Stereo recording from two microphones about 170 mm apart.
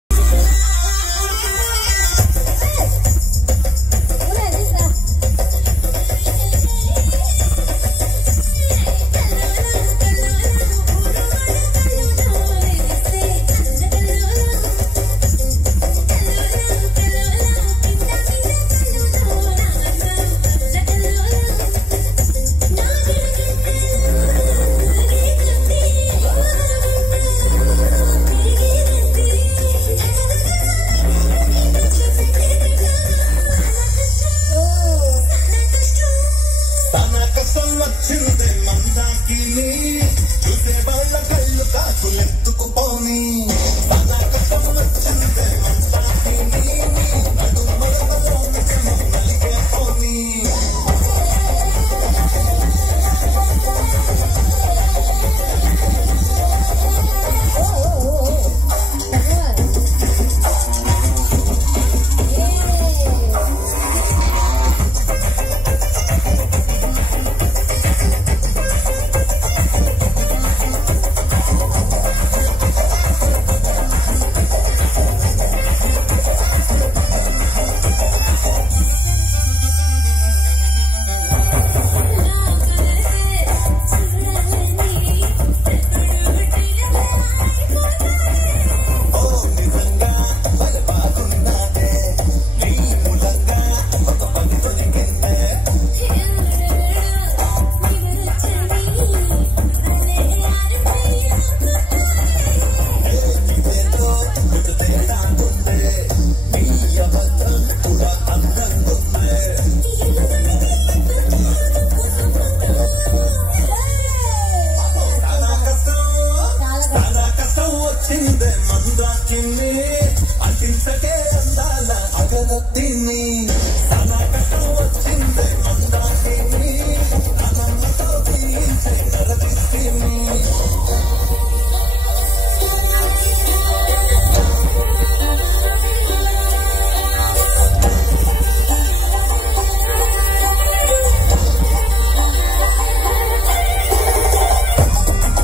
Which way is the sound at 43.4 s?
35° right (ahead or behind).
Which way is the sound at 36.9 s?
30° right (ahead or behind).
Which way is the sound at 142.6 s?
30° right (ahead or behind).